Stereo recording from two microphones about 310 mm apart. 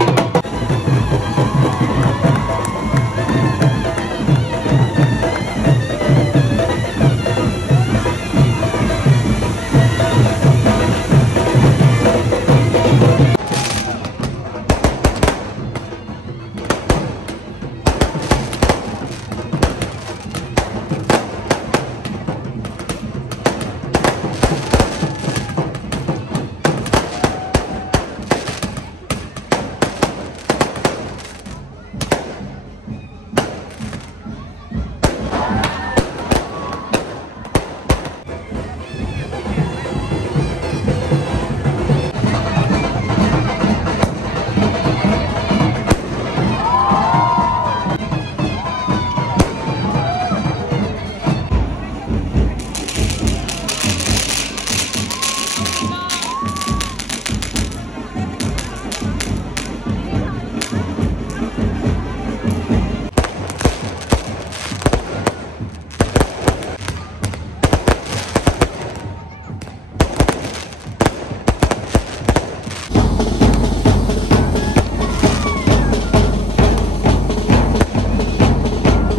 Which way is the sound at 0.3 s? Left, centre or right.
Centre.